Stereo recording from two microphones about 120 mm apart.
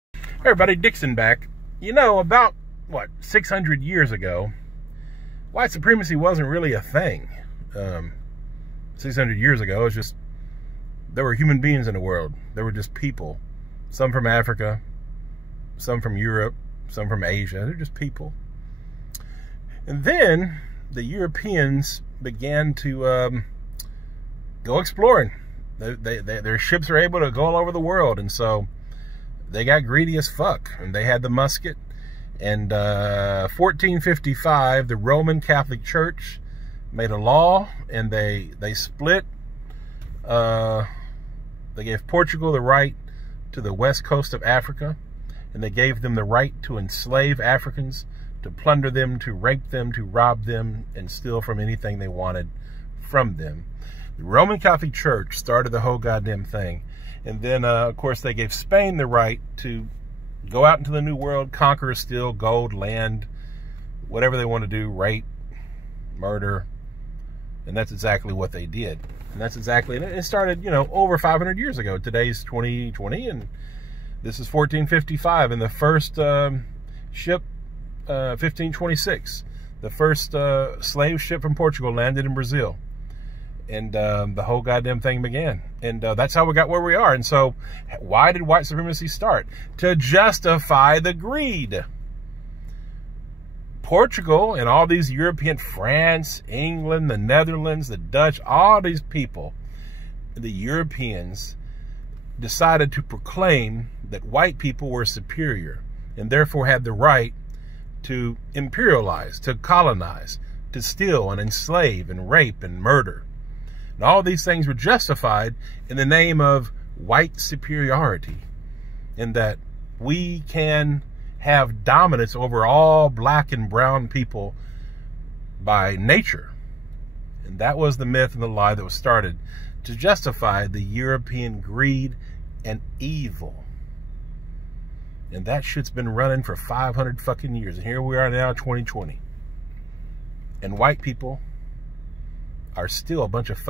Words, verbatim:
Hey everybody, Dixon back. You know, about, what, six hundred years ago, white supremacy wasn't really a thing. Um, six hundred years ago, it was just, there were human beings in the world. There were just people. Some from Africa, some from Europe, some from Asia. They're just people. And then the Europeans began to um, go exploring. They, they, they, their ships are able to go all over the world, and so they got greedy as fuck, and they had the musket. And uh, fourteen fifty-five, the Roman Catholic Church made a law, and they they split. Uh, they gave Portugal the right to the west coast of Africa, and they gave them the right to enslave Africans, to plunder them, to rape them, to rob them, and steal from anything they wanted from them. The Roman Catholic Church started the whole goddamn thing. And then, uh, of course, they gave Spain the right to go out into the New World, conquer, steal gold, land, whatever they want to do, rape, murder. And that's exactly what they did. And that's exactly, and it started, you know, over five hundred years ago. Today's twenty twenty, and this is fourteen fifty-five. And the first um, ship, uh, fifteen twenty-six, the first uh, slave ship from Portugal landed in Brazil. And um, the whole goddamn thing began. And uh, that's how we got where we are. And so why did white supremacy start? To justify the greed. Portugal and all these European, France, England, the Netherlands, the Dutch, all these people, the Europeans, decided to proclaim that white people were superior and therefore had the right to imperialize, to colonize, to steal and enslave and rape and murder. And all these things were justified in the name of white superiority, in that we can have dominance over all black and brown people by nature. And that was the myth and the lie that was started to justify the European greed and evil. And that shit's been running for five hundred fucking years. And here we are now, twenty twenty. And white people are still a bunch of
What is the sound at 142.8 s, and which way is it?
Speech, 25° left (ahead or behind).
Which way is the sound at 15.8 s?
20° left (ahead or behind).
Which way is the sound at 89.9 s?
20° right (ahead or behind).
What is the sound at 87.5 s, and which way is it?
Speech, 25° right (ahead or behind).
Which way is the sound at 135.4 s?
20° right (ahead or behind).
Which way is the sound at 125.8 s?
20° right (ahead or behind).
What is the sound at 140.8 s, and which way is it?
Speech, 25° right (ahead or behind).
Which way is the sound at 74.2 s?
30° left (ahead or behind).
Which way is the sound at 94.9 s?
30° left (ahead or behind).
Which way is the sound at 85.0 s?
20° right (ahead or behind).